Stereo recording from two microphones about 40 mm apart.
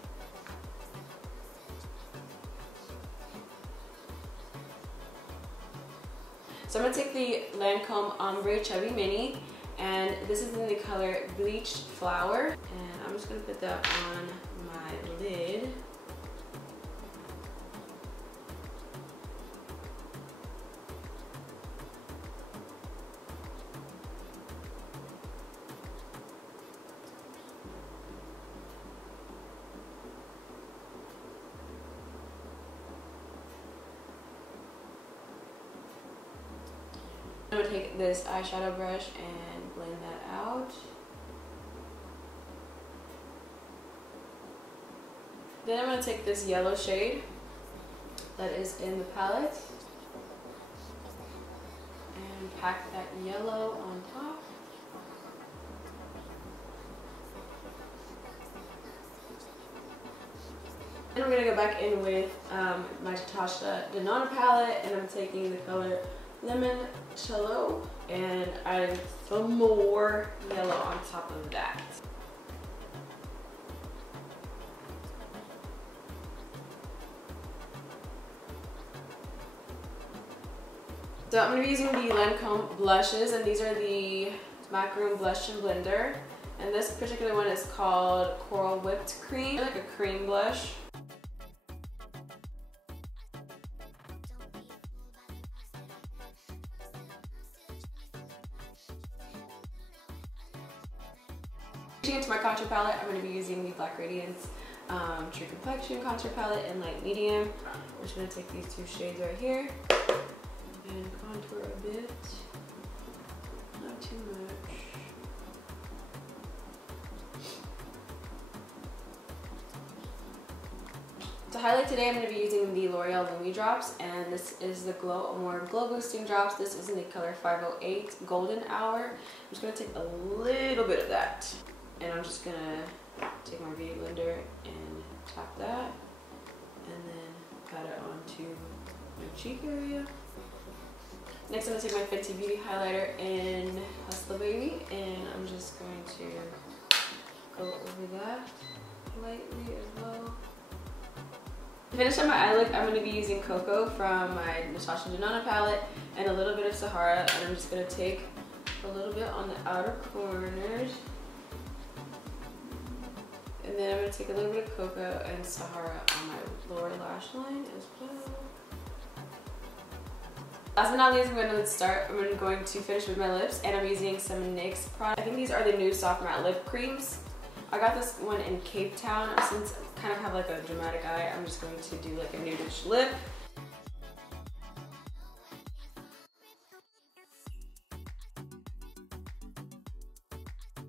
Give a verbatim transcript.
So I'm going to take the Lancome Ombre Chubby Mini, and this is in the color Bleached Flower, and I'm just going to put that on my lid. I'm going to take this eyeshadow brush and blend that out. Then I'm going to take this yellow shade that is in the palette and pack that yellow on top. Then we're going to go back in with um, my Tatcha Denona palette, and I'm taking the color Lemon Cello and add some more yellow on top of that. So I'm going to be using the Lancome blushes, and these are the Macaroon Blush and Blender, and this particular one is called Coral Whipped Cream, like a cream blush. Into my contour palette, I'm going to be using the Black Radiance um, True Complexion contour palette in light medium. I'm just going to take these two shades right here and contour a bit, not too much. To highlight today, I'm going to be using the L'Oreal Lumi Drops, and this is the Glow More Glow Boosting Drops. This is in the color five oh eight Golden Hour. I'm just going to take a little bit of that. And I'm just gonna take my beauty blender and tap that, and then pat it onto my cheek area. Next, I'm gonna take my Fenty Beauty highlighter in Hustle Baby, and I'm just going to go over that lightly as well. To finish up my eye look, I'm gonna be using Cocoa from my Natasha Denona palette and a little bit of Sahara, and I'm just gonna take a little bit on the outer corners. And then I'm going to take a little bit of Cocoa and Sahara on my lower lash line as well. Last but not least, I'm going to start. I'm going to finish with my lips, and I'm using some N Y X products. I think these are the new Soft Matte Lip Creams. I got this one in Cape Town. Since I kind of have like a dramatic eye, I'm just going to do like a nudish lip.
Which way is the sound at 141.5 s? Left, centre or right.
Centre.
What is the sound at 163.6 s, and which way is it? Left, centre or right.
Speech, centre.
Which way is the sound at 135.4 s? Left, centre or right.
Centre.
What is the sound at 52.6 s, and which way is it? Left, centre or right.
Speech, centre.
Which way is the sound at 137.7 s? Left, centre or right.
Centre.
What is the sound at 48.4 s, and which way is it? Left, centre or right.
Speech, centre.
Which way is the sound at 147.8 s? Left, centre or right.
Centre.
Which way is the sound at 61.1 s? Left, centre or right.
Centre.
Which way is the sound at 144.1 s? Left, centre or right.
Centre.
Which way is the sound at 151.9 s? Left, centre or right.
Centre.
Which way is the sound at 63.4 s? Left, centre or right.
Centre.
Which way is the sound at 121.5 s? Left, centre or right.
Centre.